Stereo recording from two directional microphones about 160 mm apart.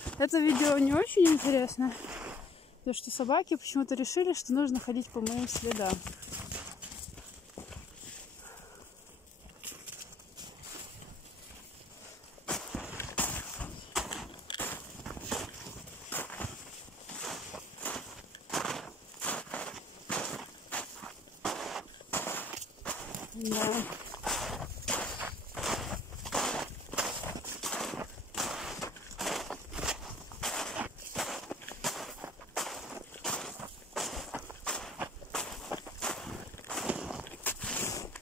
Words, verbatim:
Это видео не очень интересно, потому что собаки почему-то решили, что нужно ходить по моим следам. Да.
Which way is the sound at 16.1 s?
10° left (ahead or behind).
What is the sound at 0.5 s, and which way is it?
Speech, 10° left (ahead or behind).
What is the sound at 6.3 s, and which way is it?
Horse, 10° right (ahead or behind).